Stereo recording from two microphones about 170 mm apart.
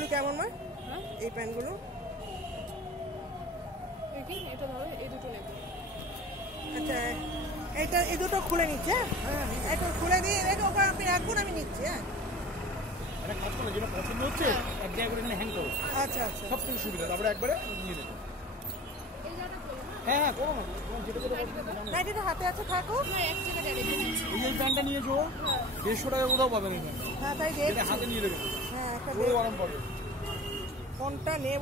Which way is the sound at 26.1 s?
20° right (ahead or behind).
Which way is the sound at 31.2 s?
35° right (ahead or behind).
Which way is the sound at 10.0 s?
55° right (ahead or behind).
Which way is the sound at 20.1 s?
55° right (ahead or behind).